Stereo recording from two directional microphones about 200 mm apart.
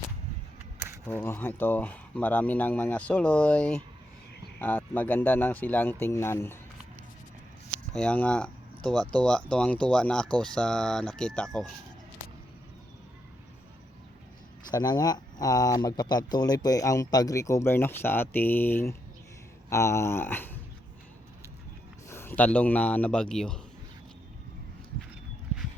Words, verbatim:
Oh, ito marami ng mga suloy at maganda nang silang tingnan. Kaya nga tuwa-tuwa, tuwang-tuwa na ako sa nakita ko. Sana nga uh, magpapatuloy po ang pag-recover no sa ating uh, talong na nabagyo.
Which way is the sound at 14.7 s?
20° left (ahead or behind).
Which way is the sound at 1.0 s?
10° left (ahead or behind).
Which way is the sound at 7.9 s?
5° left (ahead or behind).